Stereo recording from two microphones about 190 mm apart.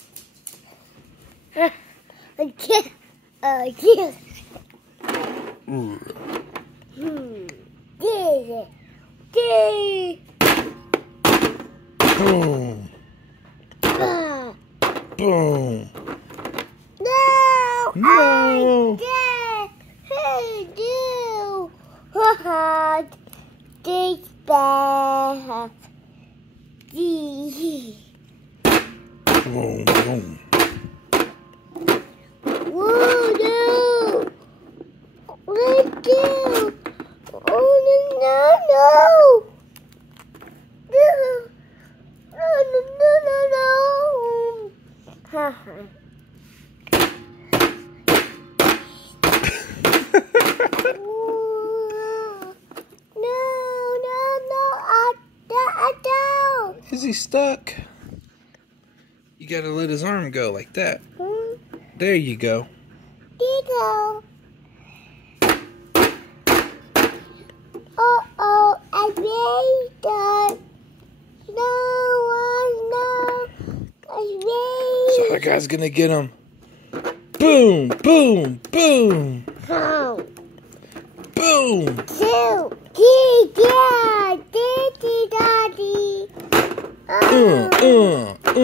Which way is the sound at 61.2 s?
35° left (ahead or behind).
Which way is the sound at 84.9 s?
35° left (ahead or behind).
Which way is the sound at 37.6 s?
25° left (ahead or behind).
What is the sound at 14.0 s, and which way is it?
Thunk, 25° left (ahead or behind).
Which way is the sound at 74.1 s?
25° left (ahead or behind).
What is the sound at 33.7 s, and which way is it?
Baby cry, 20° left (ahead or behind).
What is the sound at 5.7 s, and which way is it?
Speech, 50° left (ahead or behind).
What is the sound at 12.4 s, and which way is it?
Sigh, 40° left (ahead or behind).